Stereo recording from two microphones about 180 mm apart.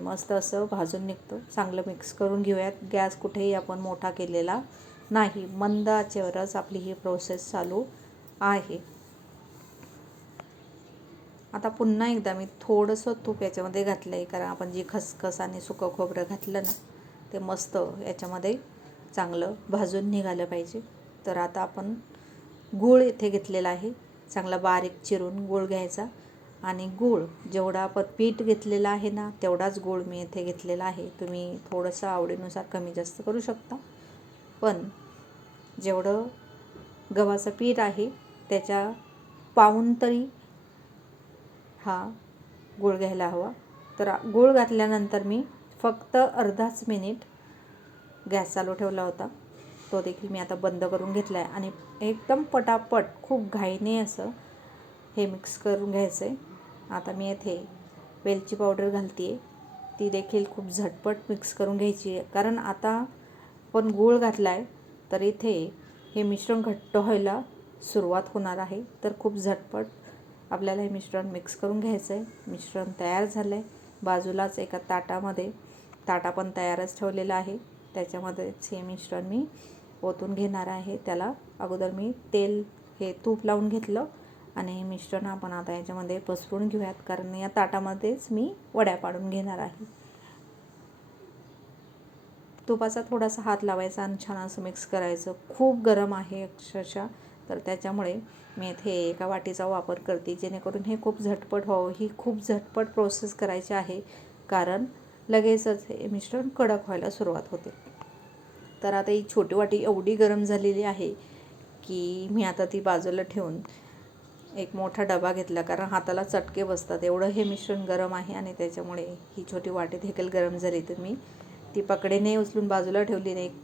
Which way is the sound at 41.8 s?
5° left (ahead or behind).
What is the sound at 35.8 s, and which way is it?
A woman's voice, 5° left (ahead or behind).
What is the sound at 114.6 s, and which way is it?
A woman's voice, 5° left (ahead or behind).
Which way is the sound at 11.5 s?
5° left (ahead or behind).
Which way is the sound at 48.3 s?
10° left (ahead or behind).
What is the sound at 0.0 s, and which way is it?
A woman's voice, 5° left (ahead or behind).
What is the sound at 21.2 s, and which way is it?
Speech, centre (ahead or behind).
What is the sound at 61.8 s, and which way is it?
A woman's voice, 10° left (ahead or behind).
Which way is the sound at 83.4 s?
10° left (ahead or behind).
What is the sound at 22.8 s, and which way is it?
Speech, 5° left (ahead or behind).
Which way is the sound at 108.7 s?
5° left (ahead or behind).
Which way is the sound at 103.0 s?
5° left (ahead or behind).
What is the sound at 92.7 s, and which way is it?
Speech, 5° left (ahead or behind).